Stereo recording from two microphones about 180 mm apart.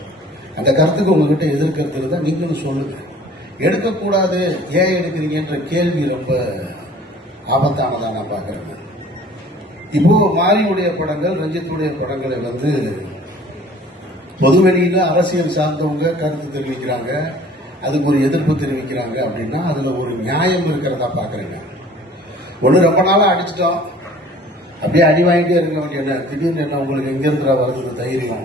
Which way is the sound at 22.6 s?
75° right (ahead or behind).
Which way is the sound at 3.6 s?
65° right (ahead or behind).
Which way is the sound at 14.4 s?
65° right (ahead or behind).